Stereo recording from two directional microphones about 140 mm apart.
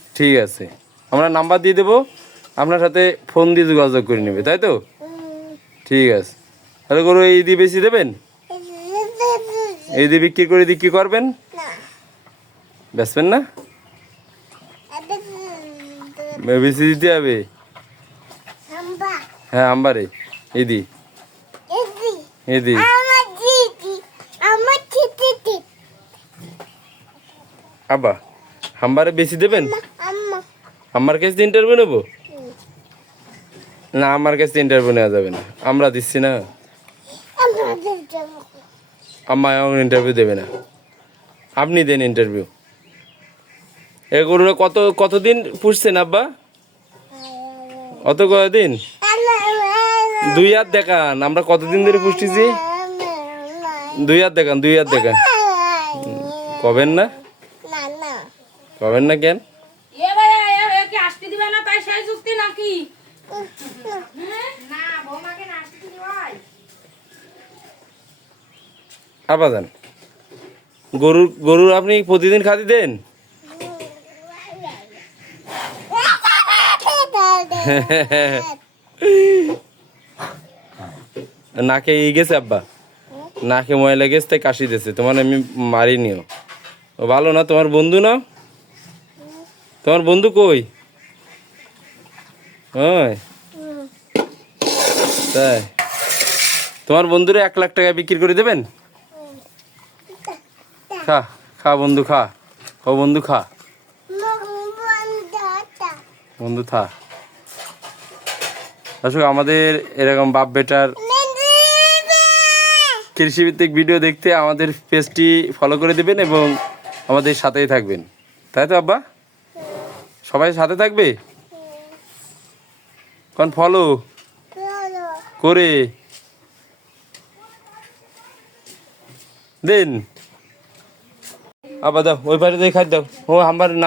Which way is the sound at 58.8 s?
35° right (ahead or behind).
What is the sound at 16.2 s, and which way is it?
Speech, 30° right (ahead or behind).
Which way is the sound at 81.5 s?
40° right (ahead or behind).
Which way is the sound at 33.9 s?
30° right (ahead or behind).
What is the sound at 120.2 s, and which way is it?
Speech, 25° right (ahead or behind).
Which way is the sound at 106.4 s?
20° right (ahead or behind).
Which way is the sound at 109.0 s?
20° right (ahead or behind).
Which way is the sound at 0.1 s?
25° right (ahead or behind).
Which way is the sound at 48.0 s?
35° right (ahead or behind).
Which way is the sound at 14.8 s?
30° right (ahead or behind).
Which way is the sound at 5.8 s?
25° right (ahead or behind).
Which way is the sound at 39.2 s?
30° right (ahead or behind).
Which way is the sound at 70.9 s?
40° right (ahead or behind).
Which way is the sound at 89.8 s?
40° right (ahead or behind).